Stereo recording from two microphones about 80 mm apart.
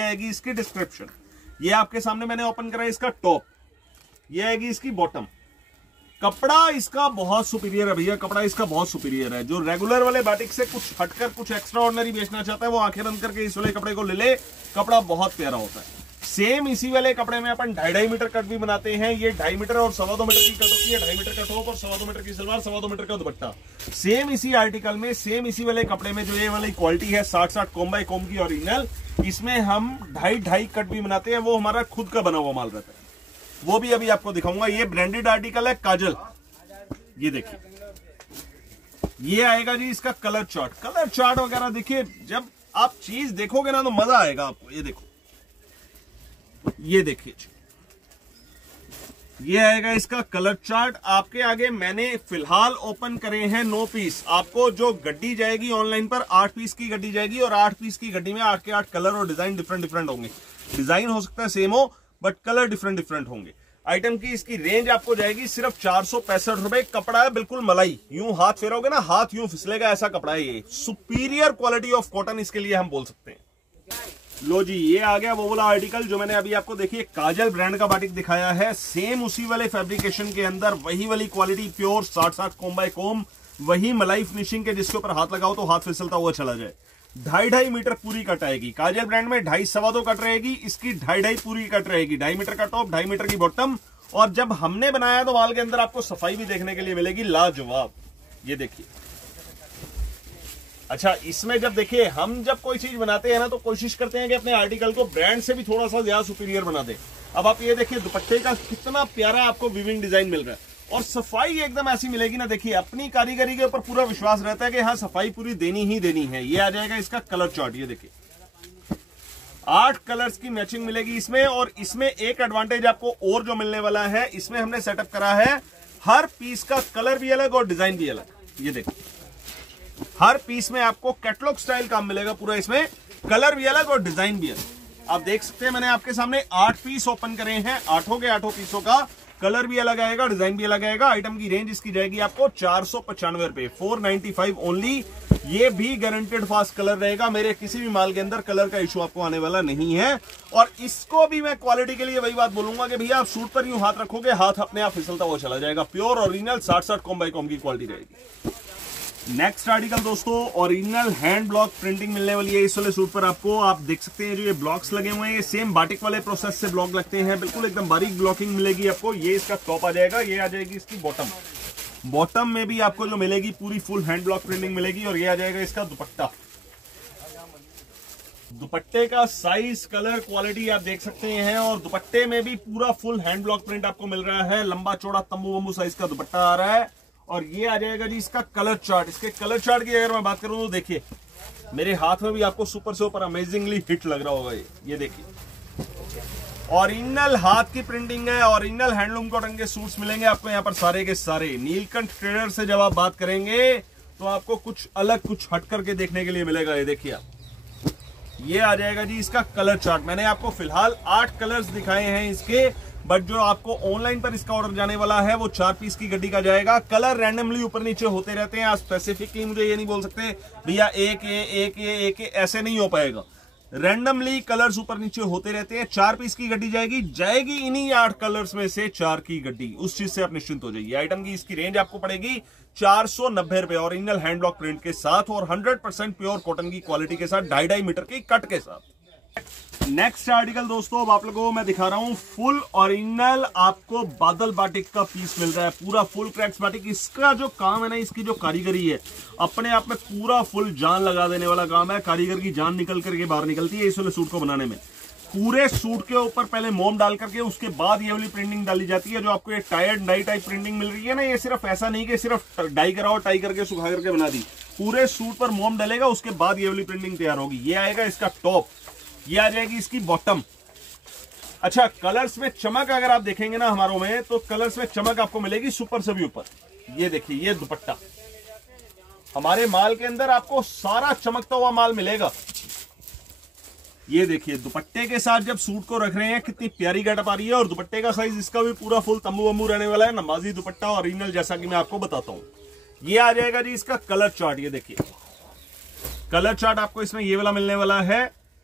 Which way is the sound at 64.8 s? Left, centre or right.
Left.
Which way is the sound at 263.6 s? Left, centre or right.
Left.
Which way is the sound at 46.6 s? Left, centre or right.
Centre.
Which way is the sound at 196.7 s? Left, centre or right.
Centre.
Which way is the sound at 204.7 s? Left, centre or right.
Left.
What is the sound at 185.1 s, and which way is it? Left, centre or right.
Speech, left.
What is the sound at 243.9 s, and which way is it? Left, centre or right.
Speech, left.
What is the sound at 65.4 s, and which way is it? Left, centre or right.
Speech, centre.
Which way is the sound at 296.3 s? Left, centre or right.
Centre.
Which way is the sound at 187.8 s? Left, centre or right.
Left.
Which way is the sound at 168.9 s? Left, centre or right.
Centre.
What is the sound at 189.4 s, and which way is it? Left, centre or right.
Speech, centre.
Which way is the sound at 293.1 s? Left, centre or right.
Left.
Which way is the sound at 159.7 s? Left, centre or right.
Centre.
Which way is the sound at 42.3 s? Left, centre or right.
Centre.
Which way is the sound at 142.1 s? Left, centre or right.
Left.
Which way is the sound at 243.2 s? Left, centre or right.
Left.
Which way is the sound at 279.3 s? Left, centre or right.
Left.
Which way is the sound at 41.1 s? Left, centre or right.
Centre.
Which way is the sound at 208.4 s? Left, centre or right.
Centre.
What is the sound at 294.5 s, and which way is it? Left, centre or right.
Speech, centre.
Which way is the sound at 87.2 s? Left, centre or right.
Left.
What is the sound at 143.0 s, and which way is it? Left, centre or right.
Speech, centre.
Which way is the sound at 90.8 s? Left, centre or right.
Centre.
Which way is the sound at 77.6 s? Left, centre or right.
Centre.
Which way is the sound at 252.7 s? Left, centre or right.
Centre.